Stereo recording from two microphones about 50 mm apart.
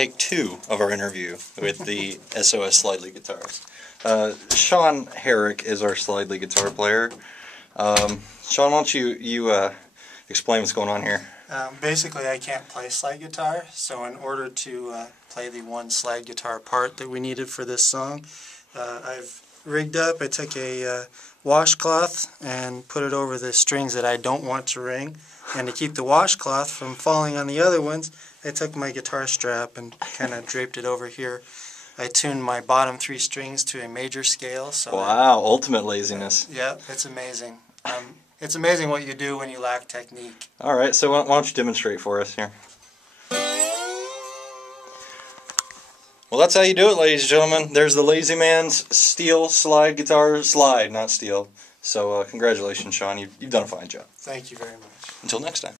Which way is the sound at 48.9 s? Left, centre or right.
Left.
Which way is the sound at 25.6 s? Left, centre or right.
Centre.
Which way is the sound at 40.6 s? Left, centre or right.
Left.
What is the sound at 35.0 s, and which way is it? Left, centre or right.
Speech, left.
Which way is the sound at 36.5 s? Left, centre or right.
Centre.